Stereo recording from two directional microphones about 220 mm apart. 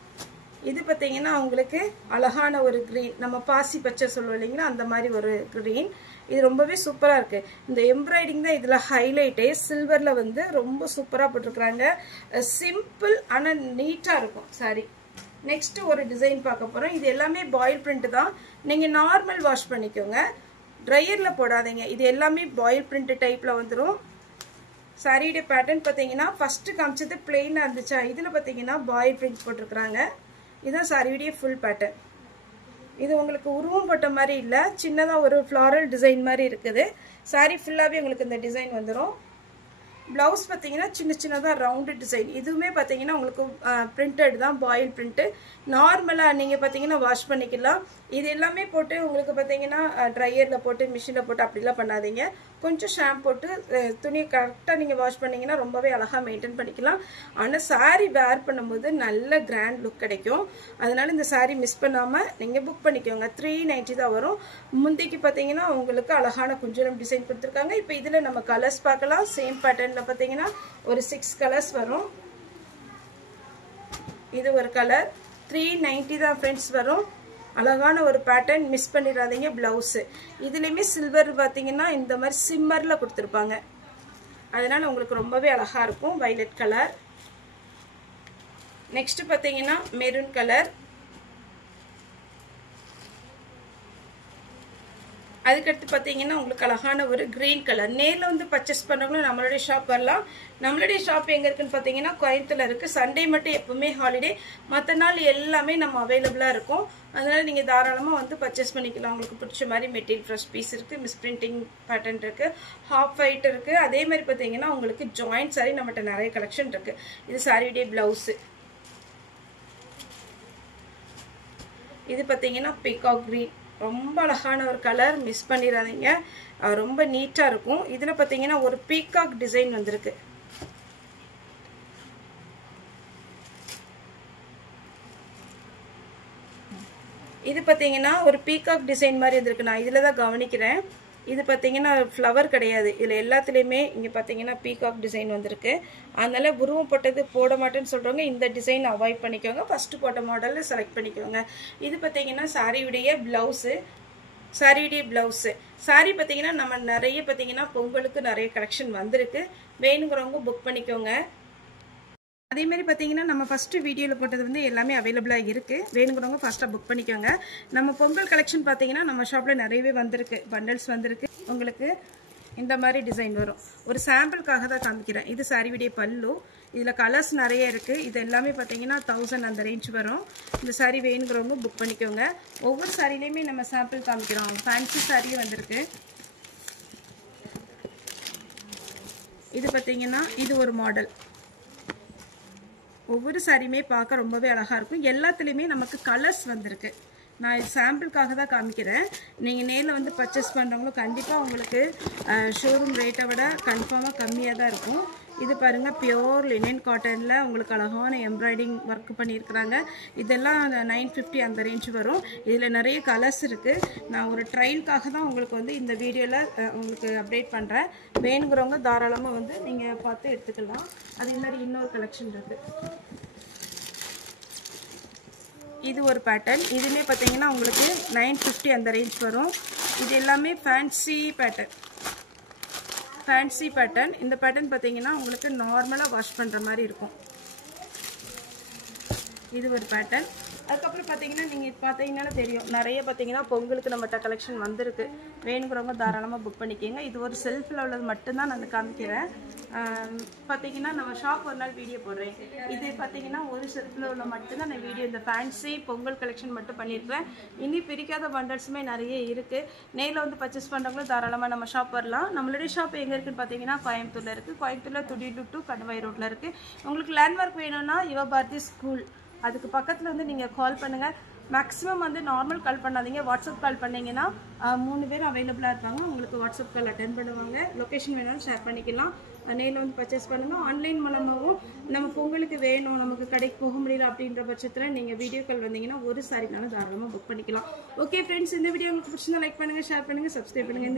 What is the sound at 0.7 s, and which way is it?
Speech, 55° right (ahead or behind).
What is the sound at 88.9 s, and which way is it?
A woman's voice, 50° right (ahead or behind).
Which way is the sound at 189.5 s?
55° left (ahead or behind).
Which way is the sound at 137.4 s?
50° right (ahead or behind).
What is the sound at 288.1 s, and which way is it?
A woman's voice, 40° left (ahead or behind).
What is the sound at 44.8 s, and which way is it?
A woman's voice, 50° right (ahead or behind).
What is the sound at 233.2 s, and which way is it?
A woman's voice, 55° left (ahead or behind).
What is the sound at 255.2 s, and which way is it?
A woman's voice, 5° left (ahead or behind).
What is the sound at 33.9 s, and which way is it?
A woman's voice, 55° right (ahead or behind).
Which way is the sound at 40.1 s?
50° right (ahead or behind).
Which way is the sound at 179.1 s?
55° left (ahead or behind).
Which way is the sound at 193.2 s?
55° left (ahead or behind).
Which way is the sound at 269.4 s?
10° left (ahead or behind).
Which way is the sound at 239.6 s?
55° left (ahead or behind).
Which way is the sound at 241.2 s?
50° left (ahead or behind).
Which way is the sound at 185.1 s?
55° left (ahead or behind).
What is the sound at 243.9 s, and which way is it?
Speech, 5° left (ahead or behind).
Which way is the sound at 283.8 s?
45° left (ahead or behind).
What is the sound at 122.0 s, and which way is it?
A woman's voice, 55° right (ahead or behind).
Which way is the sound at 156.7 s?
55° right (ahead or behind).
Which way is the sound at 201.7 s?
55° left (ahead or behind).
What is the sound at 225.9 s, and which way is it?
A woman's voice, 55° left (ahead or behind).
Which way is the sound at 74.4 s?
55° right (ahead or behind).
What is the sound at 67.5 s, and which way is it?
A woman's voice, 50° right (ahead or behind).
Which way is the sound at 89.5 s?
55° right (ahead or behind).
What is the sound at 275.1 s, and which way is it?
A man's voice, 35° left (ahead or behind).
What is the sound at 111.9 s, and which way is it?
A woman's voice, 55° right (ahead or behind).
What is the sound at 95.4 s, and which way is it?
A woman's voice, 50° right (ahead or behind).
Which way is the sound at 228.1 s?
55° left (ahead or behind).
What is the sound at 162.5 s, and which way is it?
A woman's voice, 50° left (ahead or behind).